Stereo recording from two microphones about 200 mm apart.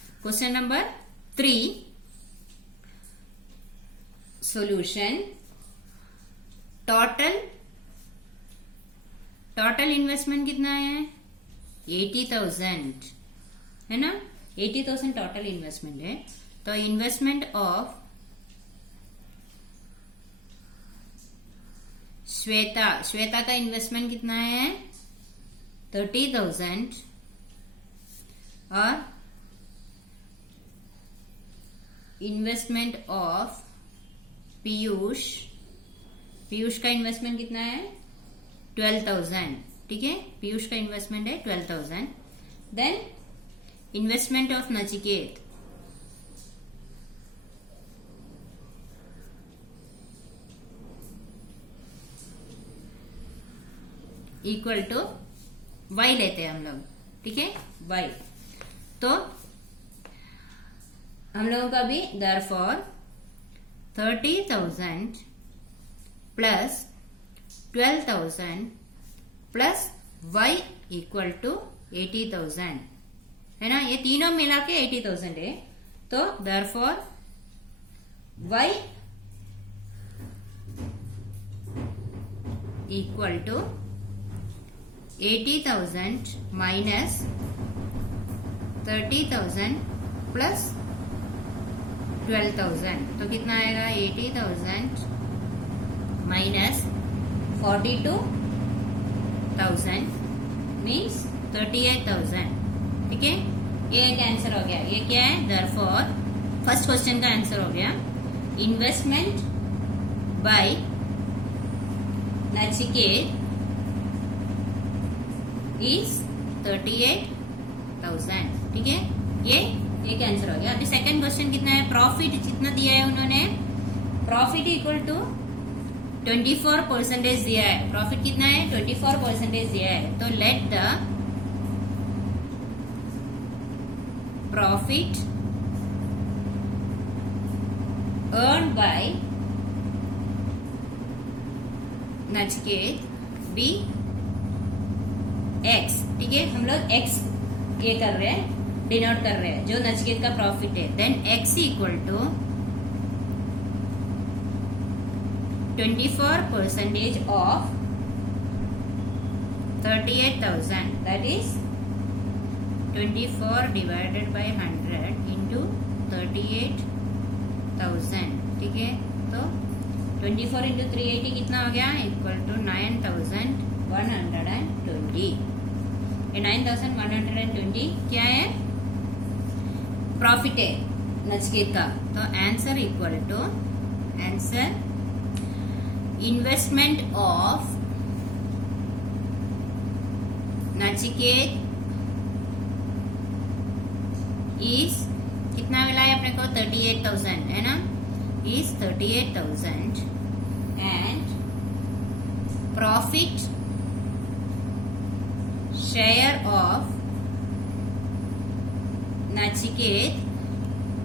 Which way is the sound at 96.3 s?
55° left (ahead or behind).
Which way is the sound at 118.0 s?
55° left (ahead or behind).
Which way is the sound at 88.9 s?
55° left (ahead or behind).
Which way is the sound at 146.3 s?
55° left (ahead or behind).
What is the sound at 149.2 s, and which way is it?
A woman's voice, 55° left (ahead or behind).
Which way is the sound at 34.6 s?
55° left (ahead or behind).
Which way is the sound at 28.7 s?
55° left (ahead or behind).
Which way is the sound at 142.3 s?
55° left (ahead or behind).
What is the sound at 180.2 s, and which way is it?
A woman's voice, 55° left (ahead or behind).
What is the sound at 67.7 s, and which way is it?
A woman's voice, 55° left (ahead or behind).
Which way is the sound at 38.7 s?
55° left (ahead or behind).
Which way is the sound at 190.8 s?
55° left (ahead or behind).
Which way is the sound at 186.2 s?
55° left (ahead or behind).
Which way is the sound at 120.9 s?
55° left (ahead or behind).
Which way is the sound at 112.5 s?
55° left (ahead or behind).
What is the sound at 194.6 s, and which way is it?
A woman's voice, 55° left (ahead or behind).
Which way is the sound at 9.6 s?
55° left (ahead or behind).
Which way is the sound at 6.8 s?
50° left (ahead or behind).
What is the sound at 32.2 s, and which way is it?
A woman's voice, 50° left (ahead or behind).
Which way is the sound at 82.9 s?
55° left (ahead or behind).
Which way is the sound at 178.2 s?
55° left (ahead or behind).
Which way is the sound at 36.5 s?
55° left (ahead or behind).